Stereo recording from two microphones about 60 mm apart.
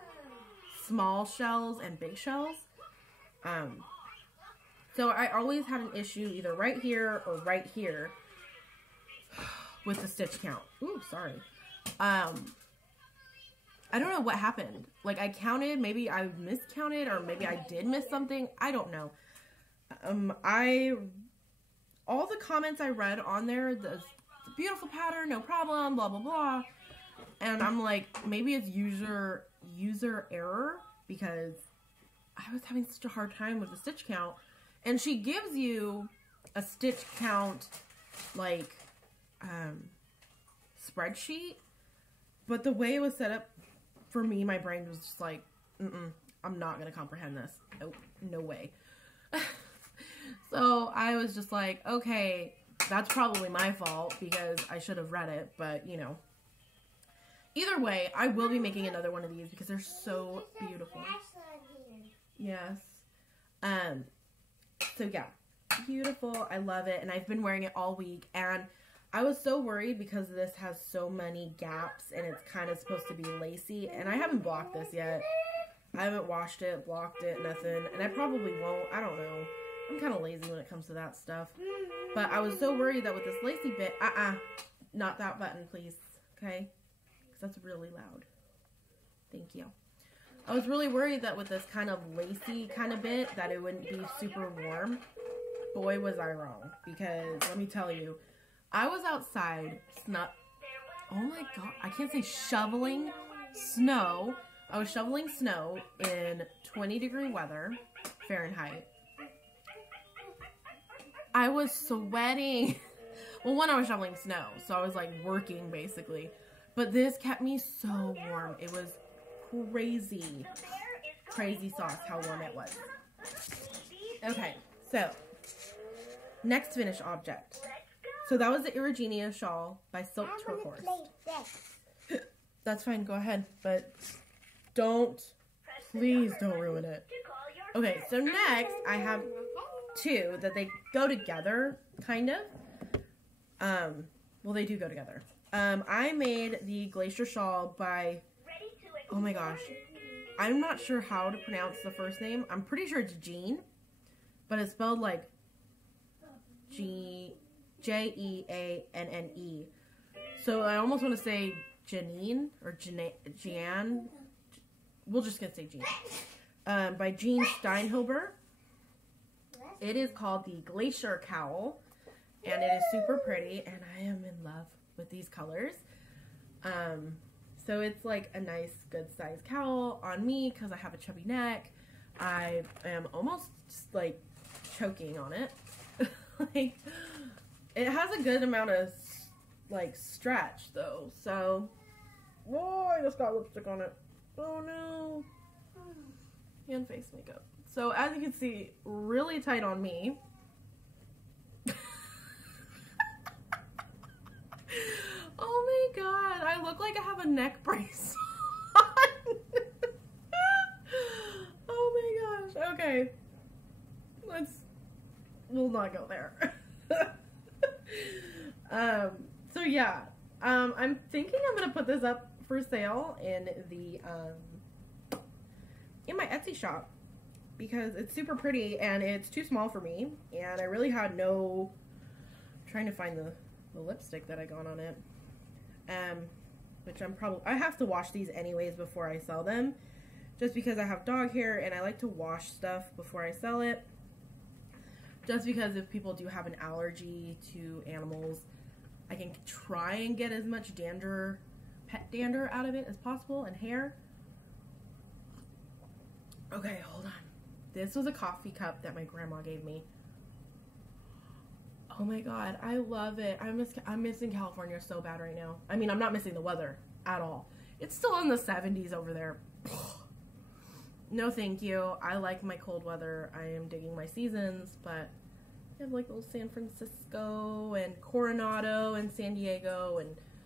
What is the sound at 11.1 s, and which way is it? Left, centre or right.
Speech, left.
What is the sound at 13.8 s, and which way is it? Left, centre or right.
Speech, centre.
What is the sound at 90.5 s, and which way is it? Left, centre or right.
Speech, centre.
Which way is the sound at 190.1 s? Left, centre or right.
Centre.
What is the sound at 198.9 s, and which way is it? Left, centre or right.
Speech, centre.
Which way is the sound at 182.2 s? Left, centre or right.
Right.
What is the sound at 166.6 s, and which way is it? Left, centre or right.
Speech, centre.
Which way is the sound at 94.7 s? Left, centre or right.
Right.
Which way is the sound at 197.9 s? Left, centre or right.
Right.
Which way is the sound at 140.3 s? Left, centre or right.
Centre.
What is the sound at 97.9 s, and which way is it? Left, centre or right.
Speech, left.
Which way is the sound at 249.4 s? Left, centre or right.
Centre.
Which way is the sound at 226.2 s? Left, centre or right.
Centre.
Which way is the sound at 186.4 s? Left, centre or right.
Centre.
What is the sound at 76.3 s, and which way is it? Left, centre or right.
Speech, centre.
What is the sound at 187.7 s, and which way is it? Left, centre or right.
A woman's voice, centre.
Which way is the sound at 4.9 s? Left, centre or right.
Centre.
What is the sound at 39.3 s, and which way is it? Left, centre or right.
Speech, centre.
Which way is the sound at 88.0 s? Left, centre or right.
Centre.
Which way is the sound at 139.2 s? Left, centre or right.
Left.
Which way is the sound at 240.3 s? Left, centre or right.
Centre.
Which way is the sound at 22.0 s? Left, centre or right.
Centre.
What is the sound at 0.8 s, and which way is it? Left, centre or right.
Speech, centre.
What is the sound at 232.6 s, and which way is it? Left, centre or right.
A woman's voice, centre.